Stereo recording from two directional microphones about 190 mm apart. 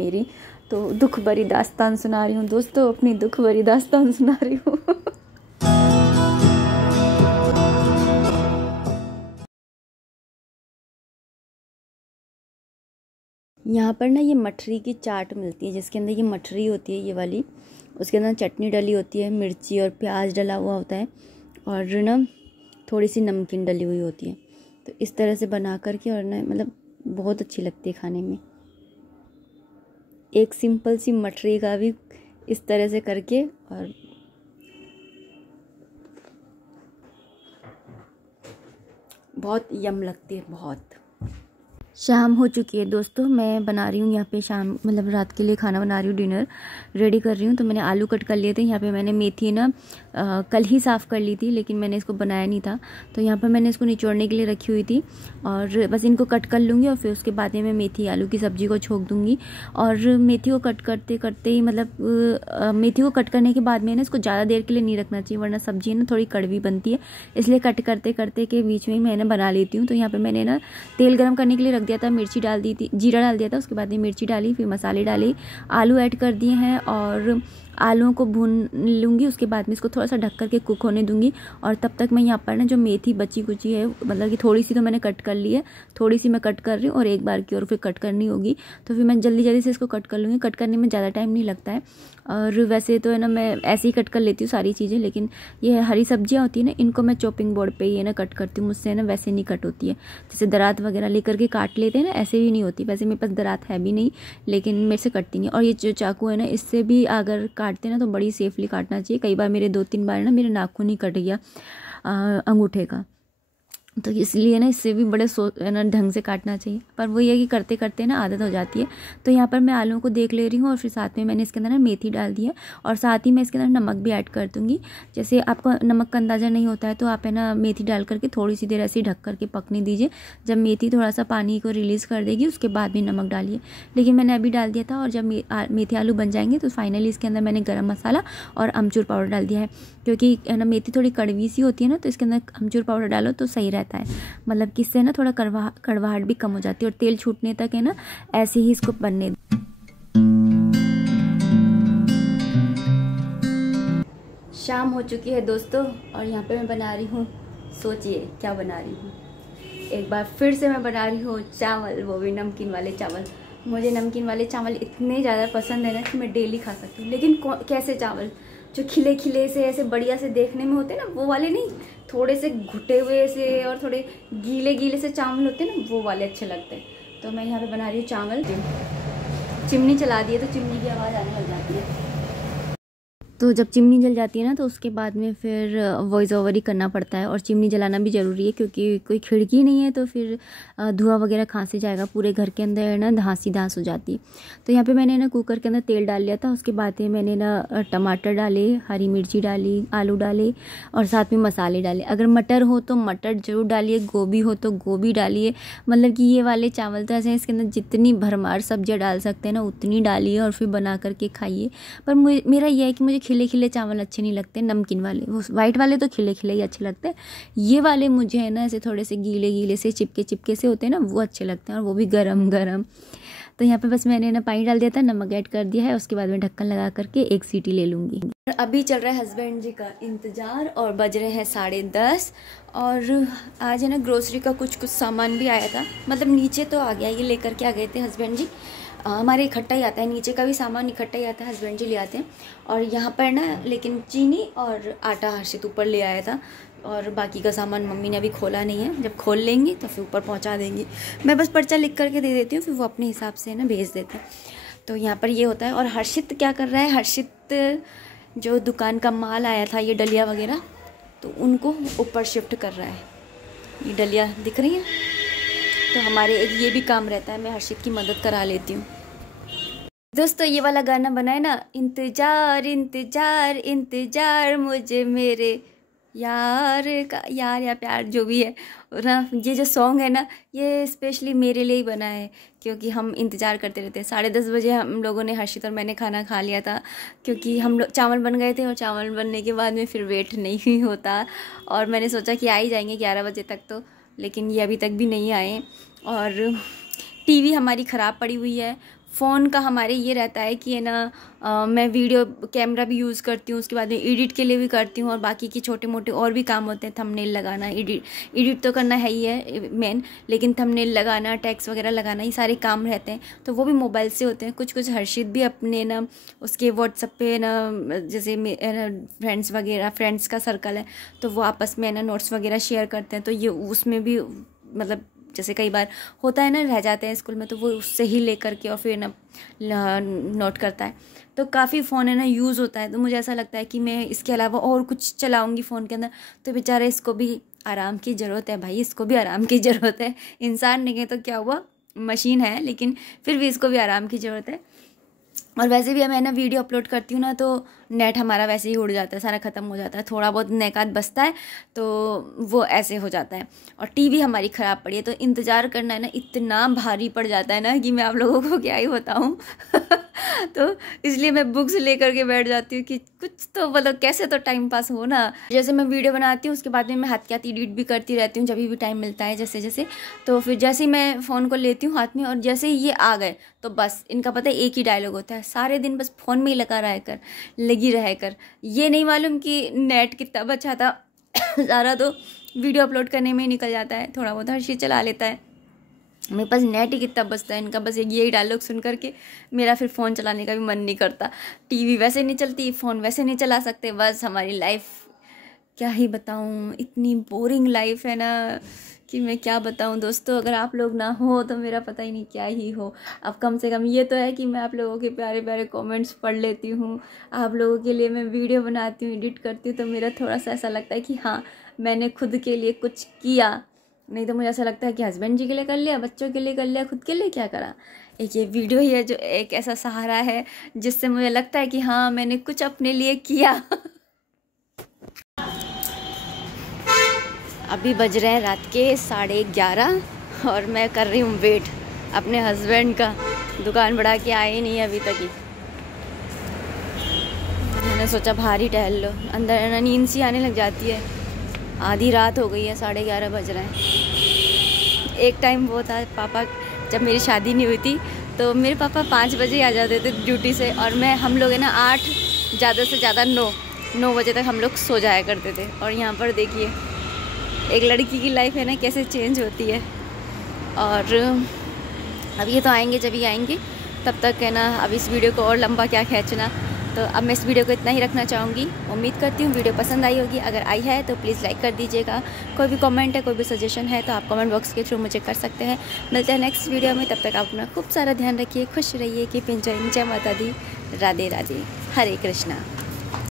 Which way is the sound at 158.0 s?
10° left (ahead or behind).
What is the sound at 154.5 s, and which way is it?
A woman's voice, 5° left (ahead or behind).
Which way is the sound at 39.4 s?
5° left (ahead or behind).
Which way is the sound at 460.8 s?
5° left (ahead or behind).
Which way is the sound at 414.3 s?
15° left (ahead or behind).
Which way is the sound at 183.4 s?
15° right (ahead or behind).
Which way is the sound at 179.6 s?
5° right (ahead or behind).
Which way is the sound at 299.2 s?
15° left (ahead or behind).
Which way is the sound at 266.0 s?
15° left (ahead or behind).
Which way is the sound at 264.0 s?
25° left (ahead or behind).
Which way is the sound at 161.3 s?
10° left (ahead or behind).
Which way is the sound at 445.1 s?
10° left (ahead or behind).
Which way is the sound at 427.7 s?
5° left (ahead or behind).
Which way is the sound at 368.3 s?
15° left (ahead or behind).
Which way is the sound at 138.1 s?
5° right (ahead or behind).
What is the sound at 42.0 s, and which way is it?
A woman's voice, 20° right (ahead or behind).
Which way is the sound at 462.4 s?
10° left (ahead or behind).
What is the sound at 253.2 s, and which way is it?
Speech, 15° left (ahead or behind).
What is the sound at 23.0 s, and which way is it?
A woman's voice, 5° left (ahead or behind).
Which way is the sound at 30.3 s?
5° left (ahead or behind).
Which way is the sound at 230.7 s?
30° left (ahead or behind).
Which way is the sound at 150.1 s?
Centre (ahead or behind).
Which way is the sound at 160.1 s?
5° left (ahead or behind).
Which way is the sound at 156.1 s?
20° left (ahead or behind).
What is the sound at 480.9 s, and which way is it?
Speech, 10° left (ahead or behind).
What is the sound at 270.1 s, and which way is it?
Speech, 10° left (ahead or behind).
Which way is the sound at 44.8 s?
25° right (ahead or behind).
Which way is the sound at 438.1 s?
10° left (ahead or behind).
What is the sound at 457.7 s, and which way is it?
A woman's voice, 10° left (ahead or behind).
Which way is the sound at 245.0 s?
20° left (ahead or behind).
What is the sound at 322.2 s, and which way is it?
A woman's voice, 15° left (ahead or behind).